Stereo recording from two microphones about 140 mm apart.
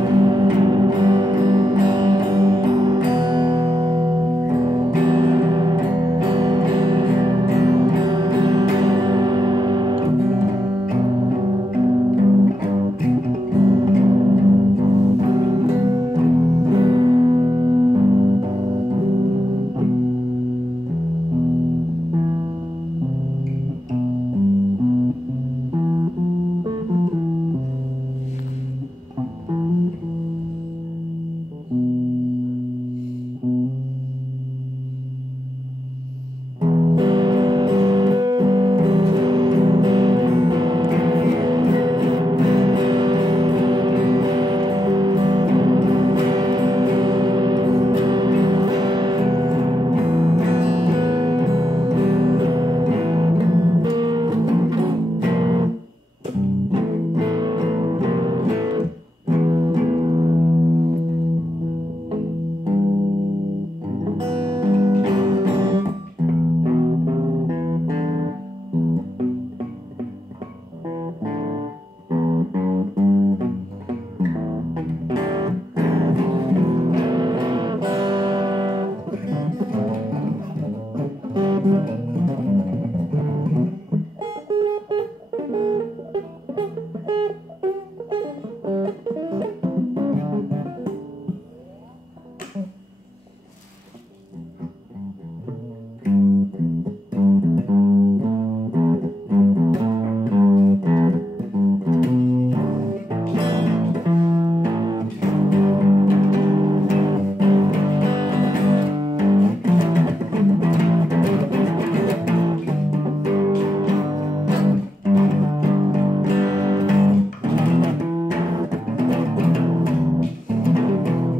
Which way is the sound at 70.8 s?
25° right (ahead or behind).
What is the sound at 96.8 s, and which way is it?
Music, 35° right (ahead or behind).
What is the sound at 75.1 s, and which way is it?
Music, 30° right (ahead or behind).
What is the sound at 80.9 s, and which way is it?
Music, 30° right (ahead or behind).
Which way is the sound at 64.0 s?
30° right (ahead or behind).